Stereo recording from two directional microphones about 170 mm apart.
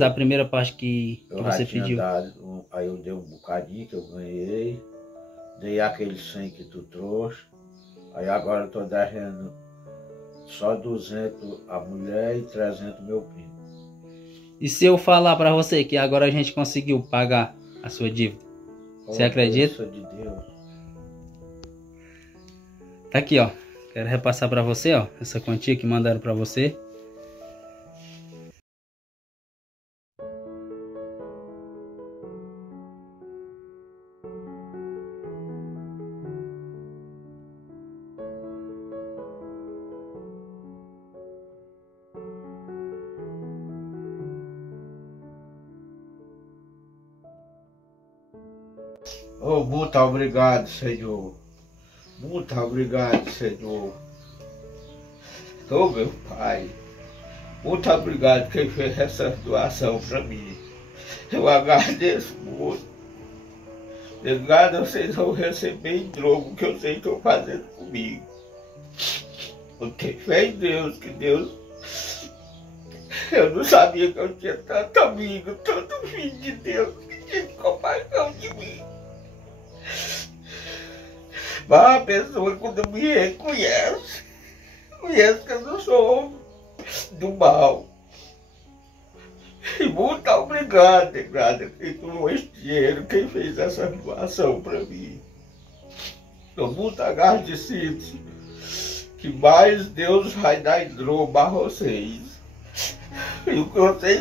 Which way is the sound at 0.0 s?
5° right (ahead or behind).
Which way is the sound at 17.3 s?
Centre (ahead or behind).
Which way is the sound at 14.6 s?
5° right (ahead or behind).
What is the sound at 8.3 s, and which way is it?
Speech, centre (ahead or behind).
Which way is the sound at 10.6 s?
Centre (ahead or behind).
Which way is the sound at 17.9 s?
60° left (ahead or behind).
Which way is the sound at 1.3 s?
5° right (ahead or behind).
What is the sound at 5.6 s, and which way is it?
Speech, centre (ahead or behind).